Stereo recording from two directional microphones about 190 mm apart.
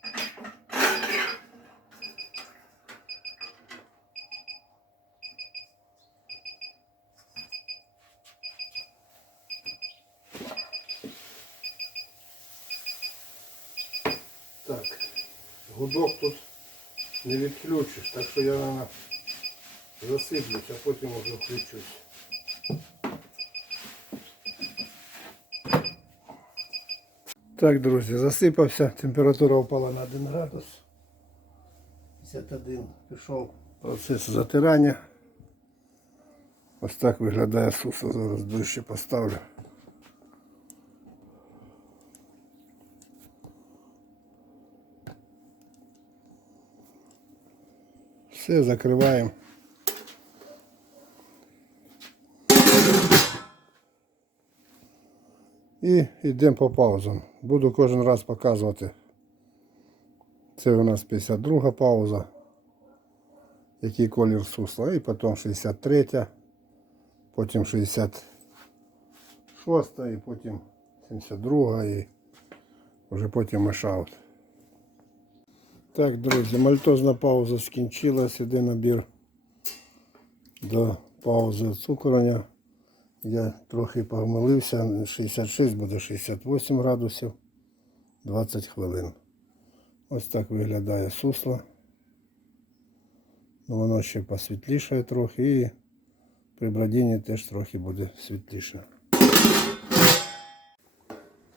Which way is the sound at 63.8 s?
20° right (ahead or behind).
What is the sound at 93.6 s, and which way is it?
Speech, 35° left (ahead or behind).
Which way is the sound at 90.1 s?
35° left (ahead or behind).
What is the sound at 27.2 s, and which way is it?
Speech, 10° left (ahead or behind).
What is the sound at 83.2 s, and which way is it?
Speech, 15° left (ahead or behind).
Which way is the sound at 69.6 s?
5° right (ahead or behind).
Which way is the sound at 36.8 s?
10° right (ahead or behind).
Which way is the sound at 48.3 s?
50° right (ahead or behind).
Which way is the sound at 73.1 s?
15° right (ahead or behind).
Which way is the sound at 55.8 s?
15° right (ahead or behind).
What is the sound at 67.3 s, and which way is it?
Speech, 20° right (ahead or behind).